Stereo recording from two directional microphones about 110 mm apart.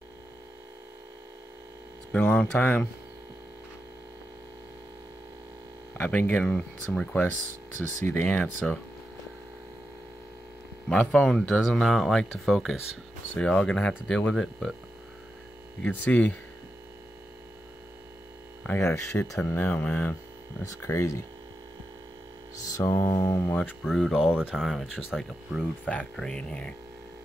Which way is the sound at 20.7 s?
25° left (ahead or behind).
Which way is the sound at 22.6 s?
30° left (ahead or behind).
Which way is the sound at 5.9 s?
15° left (ahead or behind).